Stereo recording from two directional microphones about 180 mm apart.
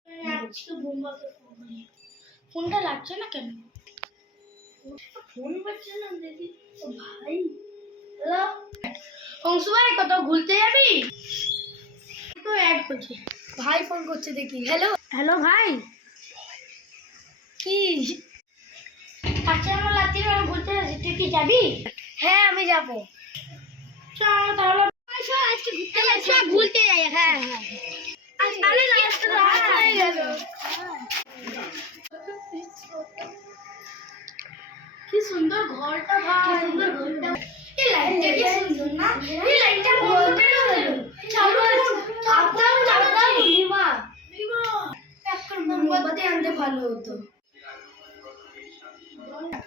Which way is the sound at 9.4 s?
20° right (ahead or behind).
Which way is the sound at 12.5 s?
25° right (ahead or behind).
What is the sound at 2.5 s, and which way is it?
A child's voice, 5° right (ahead or behind).